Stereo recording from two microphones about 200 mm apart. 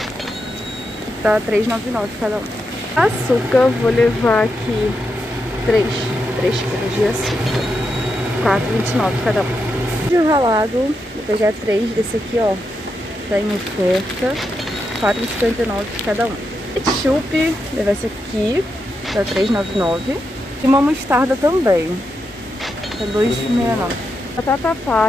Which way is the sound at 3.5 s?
5° left (ahead or behind).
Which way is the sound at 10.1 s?
20° right (ahead or behind).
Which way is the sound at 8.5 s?
Centre (ahead or behind).